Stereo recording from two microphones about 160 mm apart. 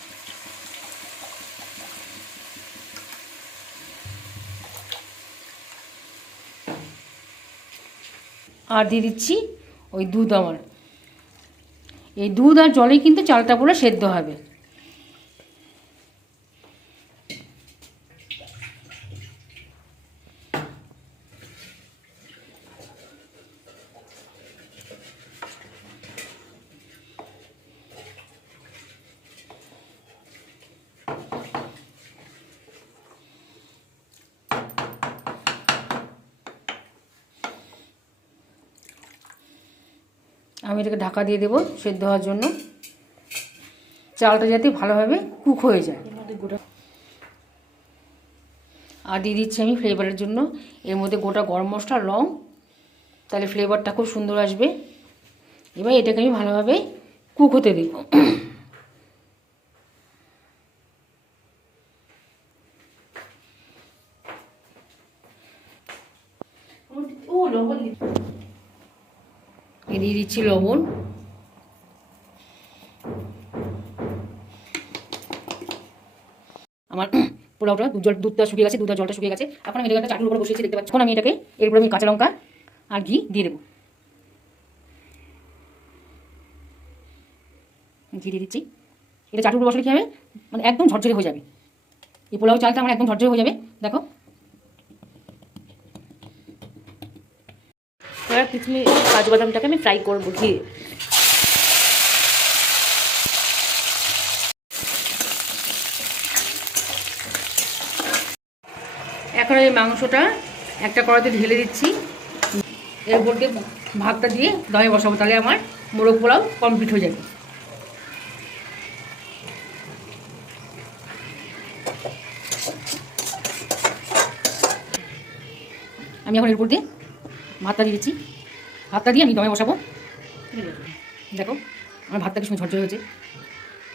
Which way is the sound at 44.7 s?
20° left (ahead or behind).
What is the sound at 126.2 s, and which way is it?
Speech, 10° left (ahead or behind).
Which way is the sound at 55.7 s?
Centre (ahead or behind).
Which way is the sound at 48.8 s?
5° left (ahead or behind).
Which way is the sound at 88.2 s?
10° left (ahead or behind).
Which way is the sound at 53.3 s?
5° left (ahead or behind).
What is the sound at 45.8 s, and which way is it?
A woman's voice, 20° left (ahead or behind).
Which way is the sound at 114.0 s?
10° right (ahead or behind).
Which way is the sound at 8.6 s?
5° left (ahead or behind).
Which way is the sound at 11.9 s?
5° left (ahead or behind).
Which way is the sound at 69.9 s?
5° left (ahead or behind).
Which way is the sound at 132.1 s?
Centre (ahead or behind).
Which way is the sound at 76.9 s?
Centre (ahead or behind).